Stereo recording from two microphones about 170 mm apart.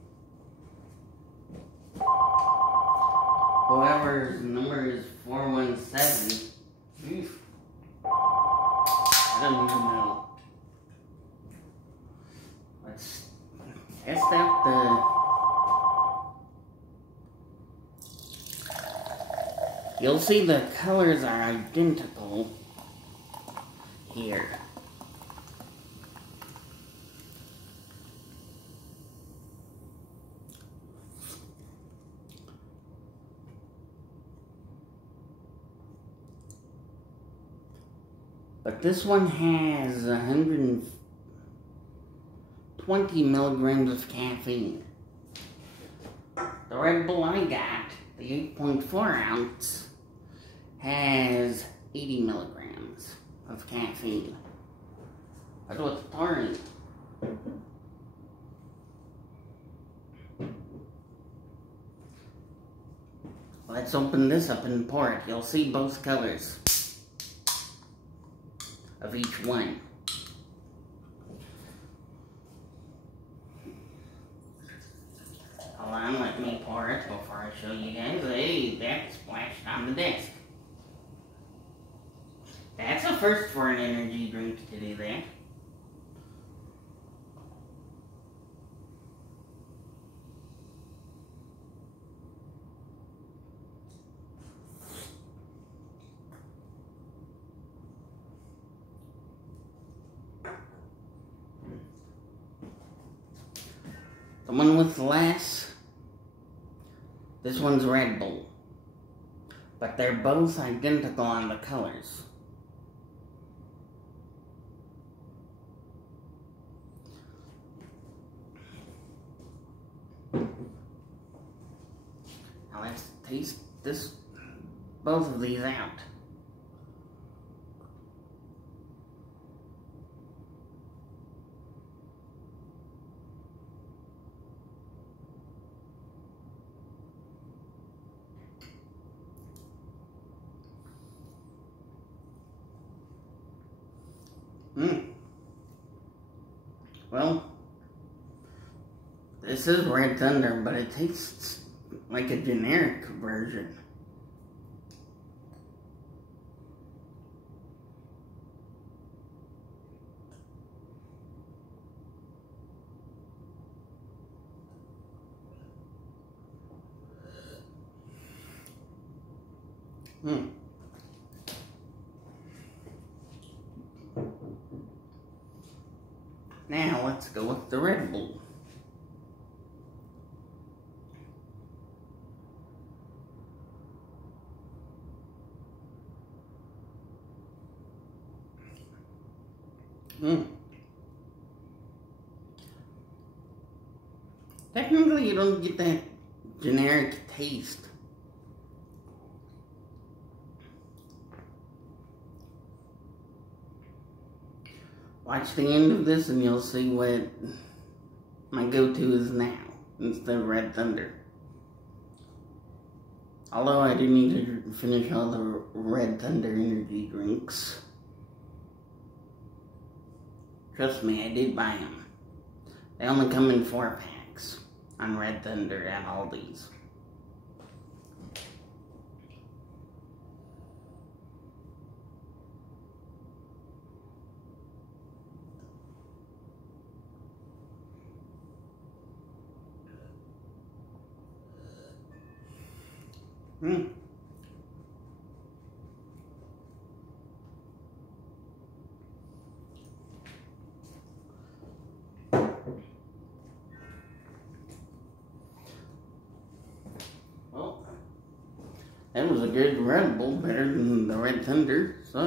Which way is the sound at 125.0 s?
25° right (ahead or behind).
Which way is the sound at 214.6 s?
25° right (ahead or behind).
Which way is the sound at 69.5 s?
15° right (ahead or behind).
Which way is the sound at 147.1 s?
15° right (ahead or behind).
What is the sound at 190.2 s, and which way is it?
Speech, 25° right (ahead or behind).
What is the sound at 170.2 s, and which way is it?
Speech, 25° right (ahead or behind).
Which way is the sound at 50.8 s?
20° right (ahead or behind).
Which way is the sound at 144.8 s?
25° right (ahead or behind).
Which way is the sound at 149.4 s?
20° right (ahead or behind).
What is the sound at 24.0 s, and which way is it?
Speech, 25° right (ahead or behind).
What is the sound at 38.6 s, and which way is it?
Speech, 25° right (ahead or behind).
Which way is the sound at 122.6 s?
20° right (ahead or behind).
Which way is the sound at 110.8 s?
30° right (ahead or behind).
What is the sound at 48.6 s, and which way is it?
Speech, 20° right (ahead or behind).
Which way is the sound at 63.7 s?
20° right (ahead or behind).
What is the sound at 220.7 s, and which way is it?
A man's voice, 25° right (ahead or behind).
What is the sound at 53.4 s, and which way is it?
Speech, 20° right (ahead or behind).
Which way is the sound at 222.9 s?
25° right (ahead or behind).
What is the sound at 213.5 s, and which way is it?
Speech, 25° right (ahead or behind).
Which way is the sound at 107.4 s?
25° right (ahead or behind).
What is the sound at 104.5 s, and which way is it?
Speech, 25° right (ahead or behind).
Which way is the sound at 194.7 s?
25° right (ahead or behind).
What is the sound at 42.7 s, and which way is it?
Speech, 25° right (ahead or behind).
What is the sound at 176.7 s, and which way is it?
Speech, 15° right (ahead or behind).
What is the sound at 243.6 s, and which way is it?
Speech, 25° right (ahead or behind).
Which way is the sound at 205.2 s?
20° right (ahead or behind).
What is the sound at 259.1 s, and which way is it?
Speech, 20° right (ahead or behind).